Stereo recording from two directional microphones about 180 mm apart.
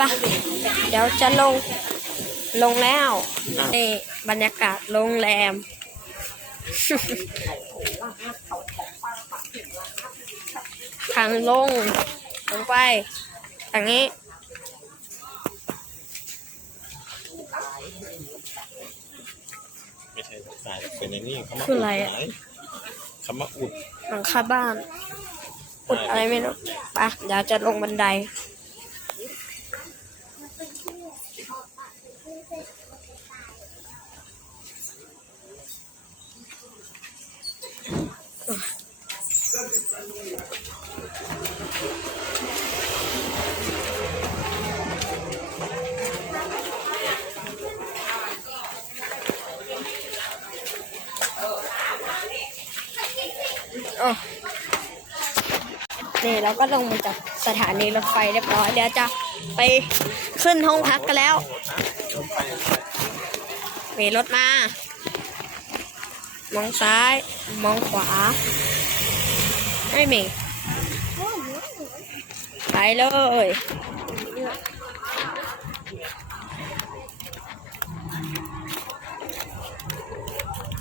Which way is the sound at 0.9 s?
5° left (ahead or behind).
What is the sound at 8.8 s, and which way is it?
Chicken, centre (ahead or behind).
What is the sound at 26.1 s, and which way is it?
Speech, centre (ahead or behind).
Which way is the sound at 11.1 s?
Centre (ahead or behind).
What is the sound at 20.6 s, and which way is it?
Speech, 45° left (ahead or behind).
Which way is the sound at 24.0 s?
10° right (ahead or behind).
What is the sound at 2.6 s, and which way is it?
Speech, centre (ahead or behind).